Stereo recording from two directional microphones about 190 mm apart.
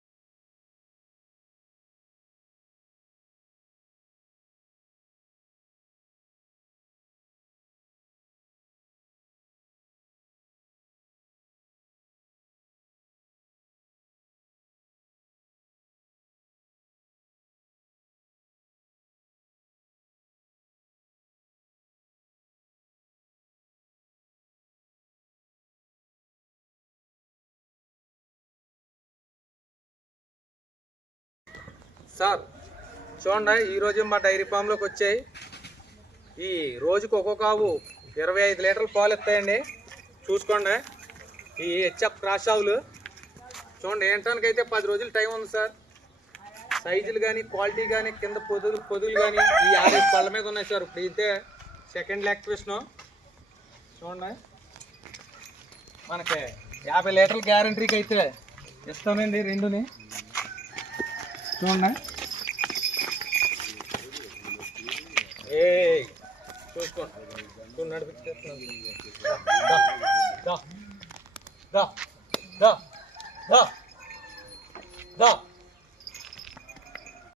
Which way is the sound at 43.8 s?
15° left (ahead or behind).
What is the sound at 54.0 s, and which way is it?
A man's voice, 10° left (ahead or behind).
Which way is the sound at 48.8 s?
5° left (ahead or behind).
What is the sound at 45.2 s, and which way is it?
Speech, centre (ahead or behind).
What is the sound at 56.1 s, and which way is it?
A man's voice, 5° left (ahead or behind).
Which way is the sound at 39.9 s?
Centre (ahead or behind).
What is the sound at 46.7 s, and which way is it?
A man's voice, 10° left (ahead or behind).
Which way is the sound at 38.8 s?
5° left (ahead or behind).